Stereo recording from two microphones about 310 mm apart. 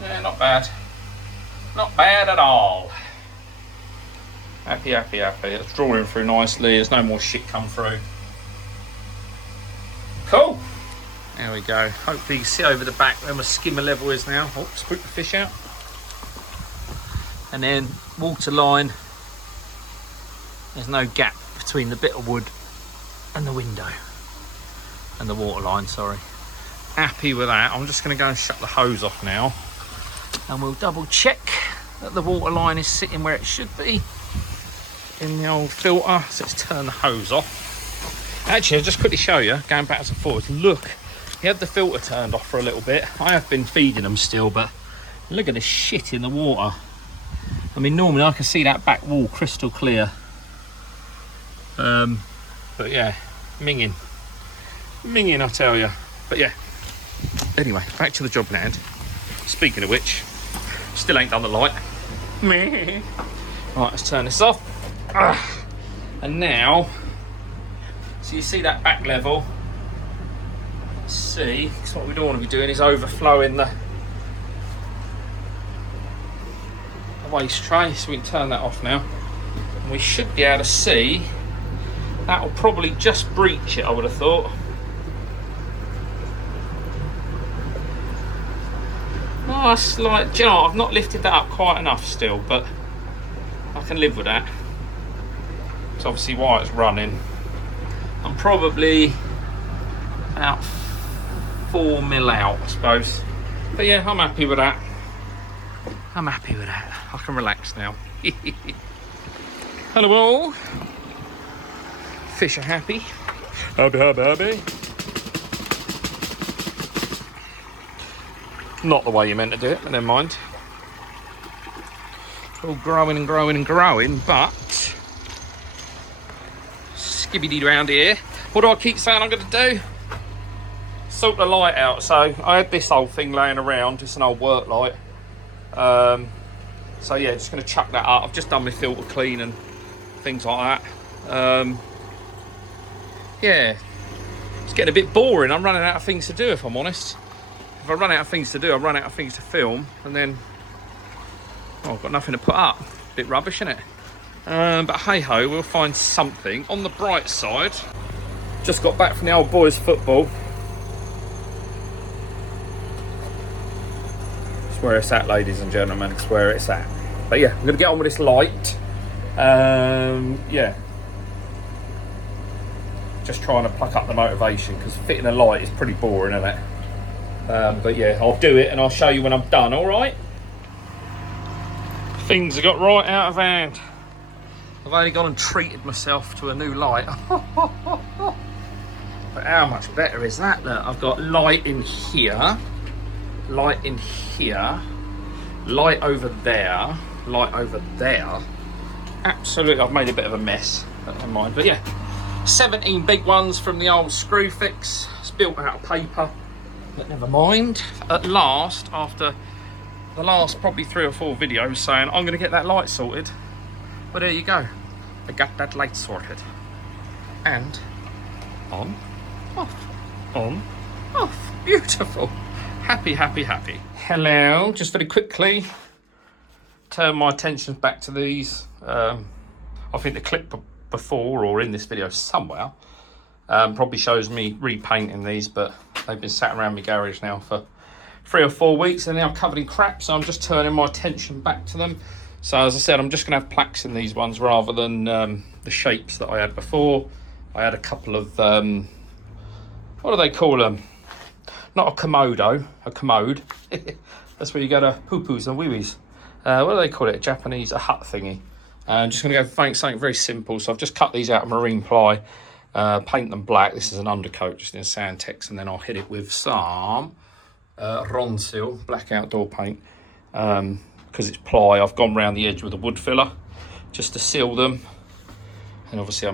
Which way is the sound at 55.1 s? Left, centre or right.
Centre.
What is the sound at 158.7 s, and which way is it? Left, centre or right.
Speech, centre.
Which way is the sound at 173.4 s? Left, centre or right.
Centre.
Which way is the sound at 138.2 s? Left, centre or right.
Centre.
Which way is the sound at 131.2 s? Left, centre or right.
Centre.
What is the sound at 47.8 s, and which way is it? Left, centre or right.
Speech, right.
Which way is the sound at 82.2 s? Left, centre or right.
Centre.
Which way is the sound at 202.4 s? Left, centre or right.
Centre.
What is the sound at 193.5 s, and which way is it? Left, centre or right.
Speech, centre.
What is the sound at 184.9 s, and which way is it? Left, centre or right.
Speech, centre.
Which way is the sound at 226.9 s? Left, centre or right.
Centre.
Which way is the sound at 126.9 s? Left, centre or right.
Centre.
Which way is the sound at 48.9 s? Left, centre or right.
Centre.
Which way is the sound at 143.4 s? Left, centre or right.
Centre.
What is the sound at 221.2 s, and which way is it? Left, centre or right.
Speech, centre.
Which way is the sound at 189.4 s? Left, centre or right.
Centre.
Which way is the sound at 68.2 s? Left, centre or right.
Centre.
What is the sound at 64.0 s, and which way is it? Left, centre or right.
Speech, right.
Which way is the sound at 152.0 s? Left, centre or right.
Centre.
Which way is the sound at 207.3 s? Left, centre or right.
Centre.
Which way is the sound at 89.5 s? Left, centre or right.
Centre.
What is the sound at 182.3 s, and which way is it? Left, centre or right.
Speech, centre.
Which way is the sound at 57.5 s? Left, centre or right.
Centre.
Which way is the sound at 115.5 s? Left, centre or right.
Centre.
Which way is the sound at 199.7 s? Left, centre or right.
Centre.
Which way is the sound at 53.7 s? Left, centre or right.
Centre.